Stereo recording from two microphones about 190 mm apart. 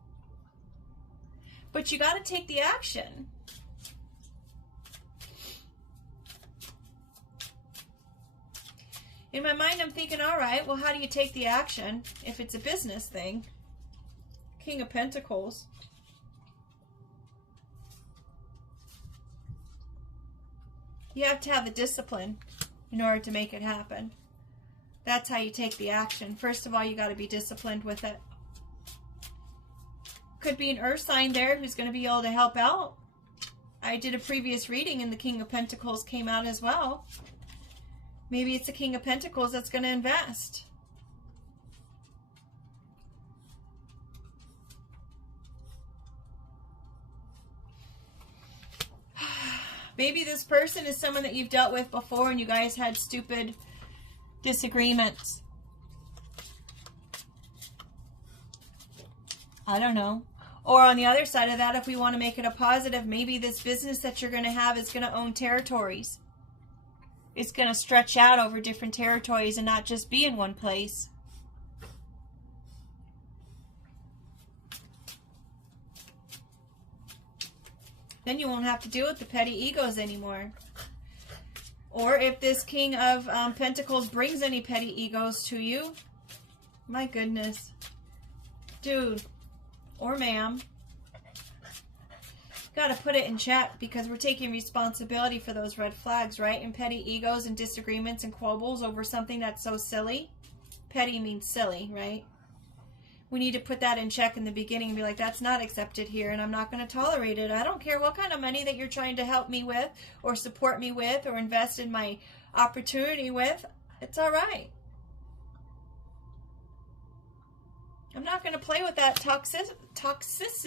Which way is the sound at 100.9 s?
50° left (ahead or behind).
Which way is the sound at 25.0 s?
50° left (ahead or behind).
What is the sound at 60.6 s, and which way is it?
Speech, 40° left (ahead or behind).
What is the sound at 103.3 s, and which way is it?
A woman's voice, 50° left (ahead or behind).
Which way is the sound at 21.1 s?
50° left (ahead or behind).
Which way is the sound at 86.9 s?
50° left (ahead or behind).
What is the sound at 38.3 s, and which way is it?
A woman's voice, 50° left (ahead or behind).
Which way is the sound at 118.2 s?
50° left (ahead or behind).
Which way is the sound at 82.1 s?
50° left (ahead or behind).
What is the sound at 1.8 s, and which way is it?
A woman's voice, 45° left (ahead or behind).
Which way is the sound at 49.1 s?
45° left (ahead or behind).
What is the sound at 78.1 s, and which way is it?
Speech, 50° left (ahead or behind).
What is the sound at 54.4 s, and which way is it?
A woman's voice, 35° left (ahead or behind).